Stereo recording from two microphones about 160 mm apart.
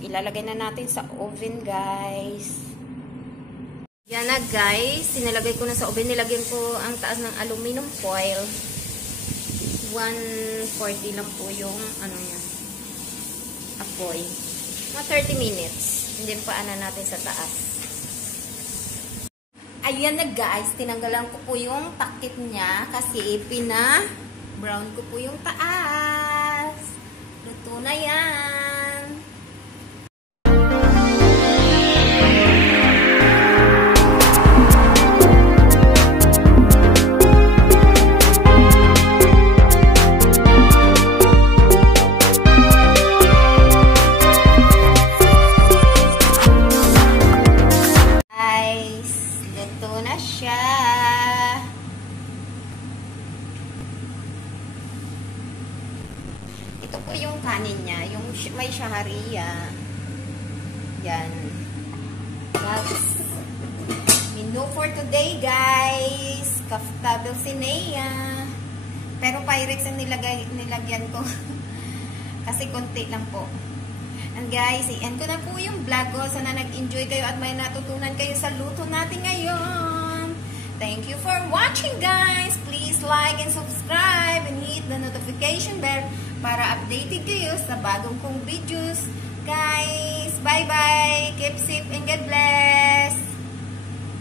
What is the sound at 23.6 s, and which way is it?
A woman's voice, 25° left (ahead or behind).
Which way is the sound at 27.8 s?
20° left (ahead or behind).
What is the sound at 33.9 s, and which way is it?
Music, centre (ahead or behind).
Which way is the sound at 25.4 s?
20° left (ahead or behind).